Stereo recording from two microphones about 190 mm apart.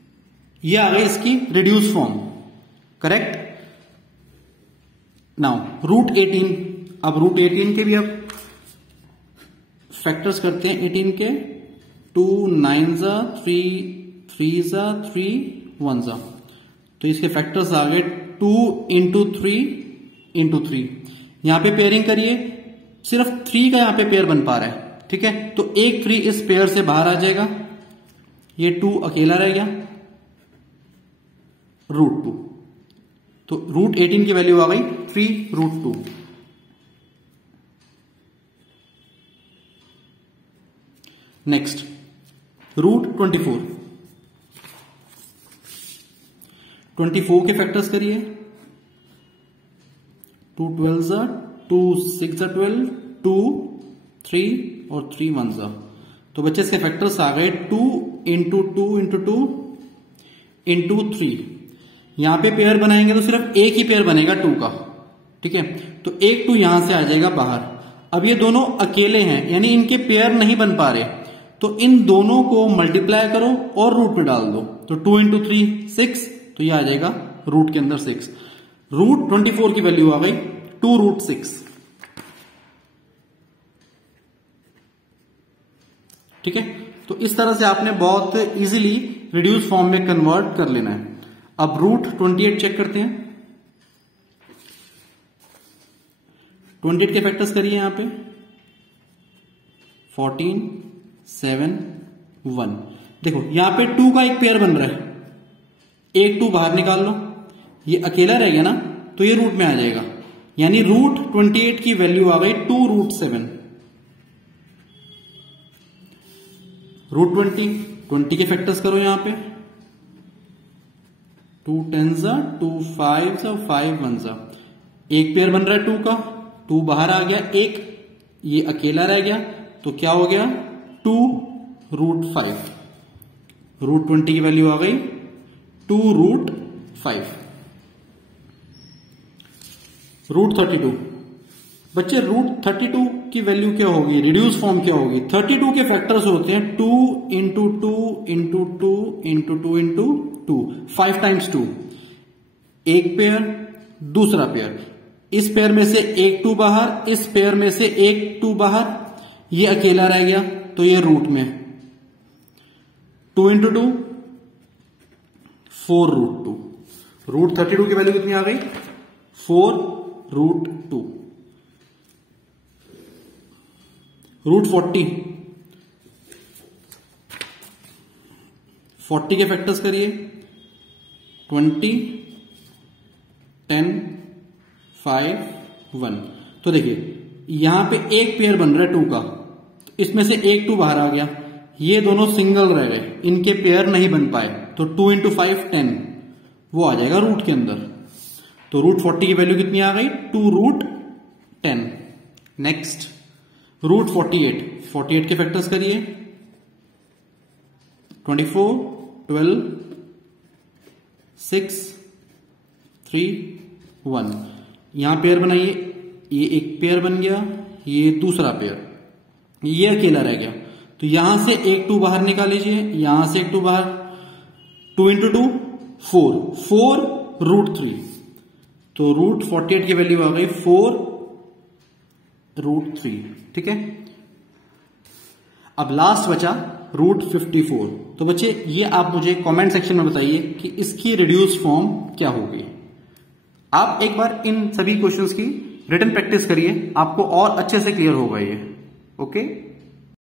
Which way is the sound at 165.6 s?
30° right (ahead or behind).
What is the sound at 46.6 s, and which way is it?
A woman's voice, 35° right (ahead or behind).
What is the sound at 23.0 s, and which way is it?
A man's voice, 35° right (ahead or behind).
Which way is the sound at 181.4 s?
35° right (ahead or behind).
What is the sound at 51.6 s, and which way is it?
Mantra, 35° right (ahead or behind).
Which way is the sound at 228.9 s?
40° right (ahead or behind).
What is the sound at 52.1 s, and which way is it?
A man's voice, 35° right (ahead or behind).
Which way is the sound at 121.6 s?
35° right (ahead or behind).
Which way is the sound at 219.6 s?
40° right (ahead or behind).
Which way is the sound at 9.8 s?
30° right (ahead or behind).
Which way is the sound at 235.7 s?
20° right (ahead or behind).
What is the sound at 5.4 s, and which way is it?
A man's voice, 30° right (ahead or behind).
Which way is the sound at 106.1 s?
30° right (ahead or behind).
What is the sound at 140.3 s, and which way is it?
A man's voice, 30° right (ahead or behind).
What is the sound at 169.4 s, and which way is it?
Speech, 25° right (ahead or behind).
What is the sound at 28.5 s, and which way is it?
Speech, 35° right (ahead or behind).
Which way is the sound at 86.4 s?
30° right (ahead or behind).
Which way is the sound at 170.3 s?
30° right (ahead or behind).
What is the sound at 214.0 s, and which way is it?
A man's voice, 30° right (ahead or behind).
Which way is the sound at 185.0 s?
30° right (ahead or behind).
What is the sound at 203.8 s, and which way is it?
A man's voice, 30° right (ahead or behind).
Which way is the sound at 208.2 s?
35° right (ahead or behind).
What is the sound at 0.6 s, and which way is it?
A man's voice, 35° right (ahead or behind).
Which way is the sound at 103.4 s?
35° right (ahead or behind).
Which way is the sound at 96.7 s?
35° right (ahead or behind).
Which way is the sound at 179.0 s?
35° right (ahead or behind).